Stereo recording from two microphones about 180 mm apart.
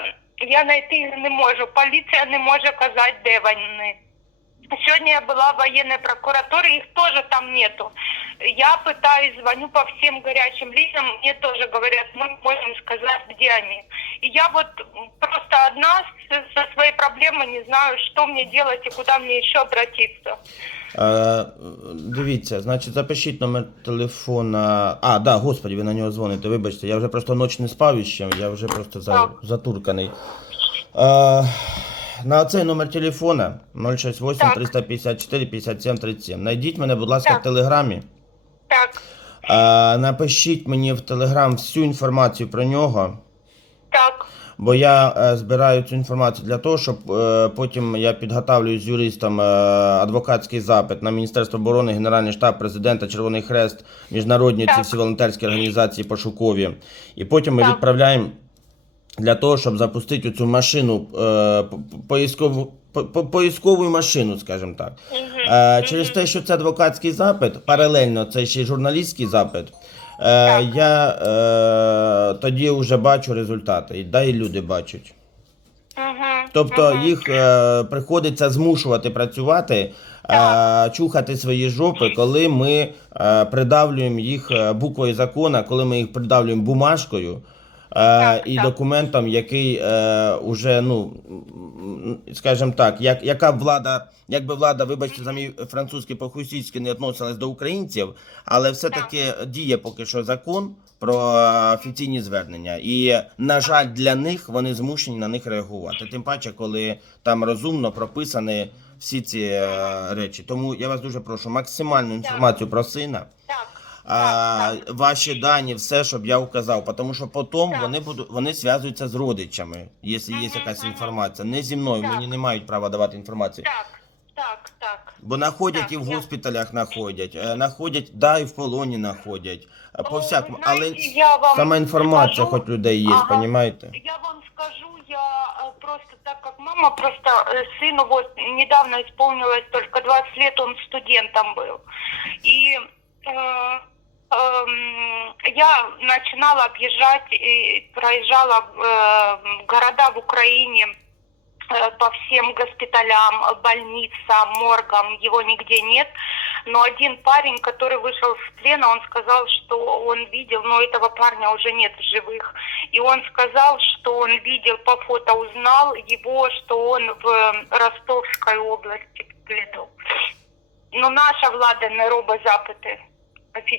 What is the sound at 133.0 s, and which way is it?
A man's voice, 45° left (ahead or behind).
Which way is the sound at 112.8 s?
15° right (ahead or behind).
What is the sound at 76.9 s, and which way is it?
A man's voice, 60° left (ahead or behind).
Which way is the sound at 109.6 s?
60° left (ahead or behind).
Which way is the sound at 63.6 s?
20° right (ahead or behind).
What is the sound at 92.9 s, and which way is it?
Speech, 60° left (ahead or behind).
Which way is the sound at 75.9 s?
45° left (ahead or behind).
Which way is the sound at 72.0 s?
20° right (ahead or behind).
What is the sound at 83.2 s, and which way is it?
A man's voice, 60° left (ahead or behind).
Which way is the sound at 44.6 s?
20° right (ahead or behind).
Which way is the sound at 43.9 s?
40° left (ahead or behind).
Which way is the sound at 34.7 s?
15° right (ahead or behind).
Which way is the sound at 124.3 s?
40° left (ahead or behind).